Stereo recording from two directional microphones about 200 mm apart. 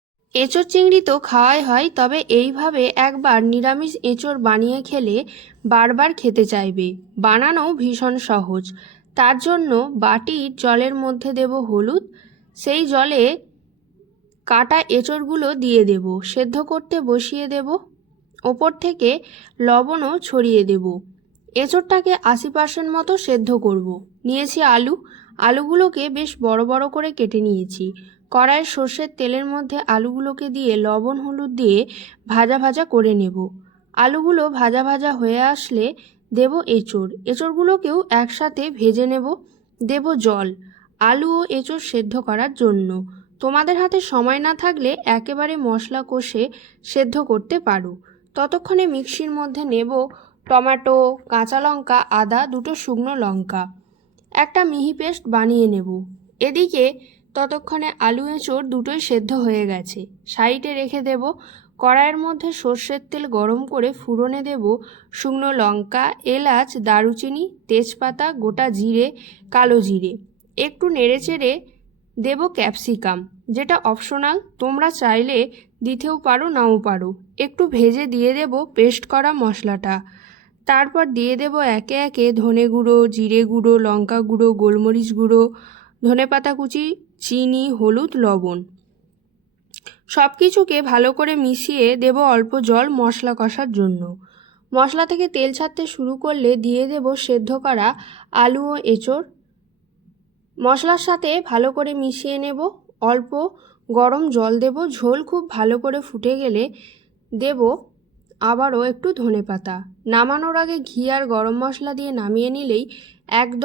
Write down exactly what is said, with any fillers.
এঁচোড় চিংড়ি তো খাওয়াই হয়, তবে এইভাবে একবার নিরামিষ এঁচোড় বানিয়ে খেলে বারবার খেতে চাইবে। বানানো ভীষণ সহজ। তার জন্য বাটির জলের মধ্যে দেব হলুদ, সেই জলে কাটা এঁচোড়গুলো দিয়ে দেব। সেদ্ধ করতে বসিয়ে দেব। ওপর থেকে লবণও ছড়িয়ে দেব। এঁচোড়টাকে আশি পার্সেন্ট মতো সেদ্ধ করব। নিয়েছি আলু, আলুগুলোকে বেশ বড় বড় করে কেটে নিয়েছি। কড়াইয়ে সর্ষের তেলের মধ্যে আলুগুলোকে দিয়ে লবণ হলুদ দিয়ে ভাজা ভাজা করে নেব। আলুগুলো ভাজা ভাজা হয়ে আসলে দেব এঁচোড়। এঁচোড়গুলোকেও একসাথে ভেজে নেব। দেব জল আলু ও এঁচোড় সেদ্ধ করার জন্য। তোমাদের হাতে সময় না থাকলে একেবারে মশলা কষে সেদ্ধ করতে পারো। ততক্ষণে মিক্সির মধ্যে নেব টমেটো, কাঁচা লঙ্কা, আদা, দুটো শুকনো লঙ্কা, একটা মিহি পেস্ট বানিয়ে নেব। এদিকে ততক্ষণে আলু এঁচোড় দুটোই সেদ্ধ হয়ে গেছে, সাইডে রেখে দেব। কড়াইয়ের মধ্যে সর্ষের তেল গরম করে ফোড়নে দেব শুকনো লঙ্কা, এলাচ, দারুচিনি, তেজপাতা, গোটা জিরে, কালো জিরে। একটু নেড়েচেড়ে দেব ক্যাপসিকাম, যেটা অপশনাল, তোমরা চাইলে দিতেও পারো নাও পারো। একটু ভেজে দিয়ে দেব পেস্ট করা মশলাটা। তারপর দিয়ে দেব একে একে ধনে গুঁড়ো, জিরে গুঁড়ো, লঙ্কা গুঁড়ো, গোলমরিচ গুঁড়ো, ধনেপাতা কুচি, চিনি, হলুদ, লবণ। সব কিছুকে ভালো করে মিশিয়ে দেব অল্প জল মশলা কষার জন্য। মশলা থেকে তেল ছাড়তে শুরু করলে দিয়ে দেব সেদ্ধ করা আলু ও এঁচোড়। মশলার সাথে ভালো করে মিশিয়ে নেব। অল্প গরম জল দেব। ঝোল খুব ভালো করে ফুটে গেলে দেব আবারও একটু ধনেপাতা। নামানোর আগে ঘি আর গরম মশলা দিয়ে নামিয়ে নিলেই একদম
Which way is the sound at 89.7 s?
45° right (ahead or behind).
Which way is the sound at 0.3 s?
35° right (ahead or behind).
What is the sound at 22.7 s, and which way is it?
Speech, 30° right (ahead or behind).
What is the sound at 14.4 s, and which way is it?
Speech, 35° right (ahead or behind).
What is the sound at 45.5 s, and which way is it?
Speech, 30° right (ahead or behind).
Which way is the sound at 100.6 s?
25° right (ahead or behind).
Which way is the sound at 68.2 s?
35° right (ahead or behind).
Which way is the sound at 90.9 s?
45° right (ahead or behind).